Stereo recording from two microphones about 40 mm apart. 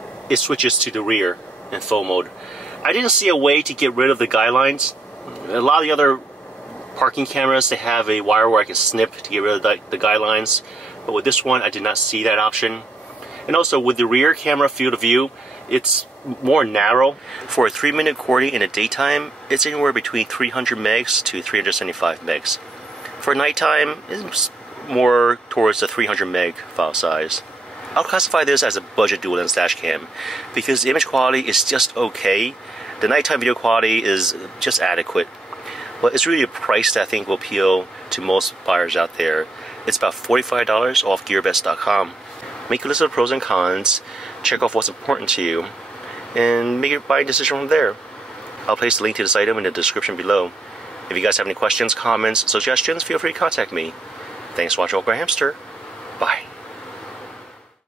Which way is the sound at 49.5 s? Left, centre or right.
Centre.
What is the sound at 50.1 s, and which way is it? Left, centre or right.
Speech, centre.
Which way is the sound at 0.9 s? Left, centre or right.
Centre.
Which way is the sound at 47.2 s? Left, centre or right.
Right.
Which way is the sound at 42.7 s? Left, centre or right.
Centre.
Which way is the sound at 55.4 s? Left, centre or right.
Centre.